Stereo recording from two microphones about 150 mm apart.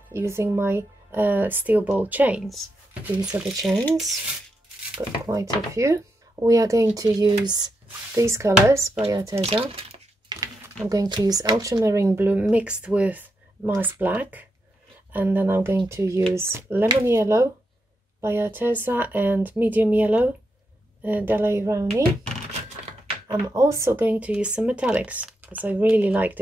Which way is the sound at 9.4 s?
40° right (ahead or behind).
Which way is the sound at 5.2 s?
20° right (ahead or behind).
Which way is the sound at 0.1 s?
15° right (ahead or behind).